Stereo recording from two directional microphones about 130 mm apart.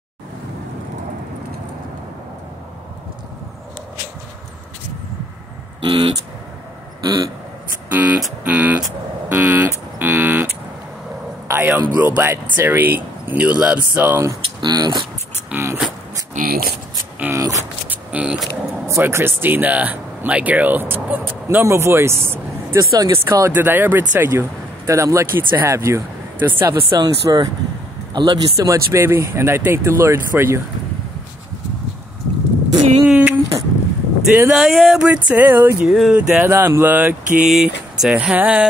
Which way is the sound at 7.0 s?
30° right (ahead or behind).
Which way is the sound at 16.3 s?
70° right (ahead or behind).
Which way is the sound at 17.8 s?
10° right (ahead or behind).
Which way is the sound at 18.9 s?
20° right (ahead or behind).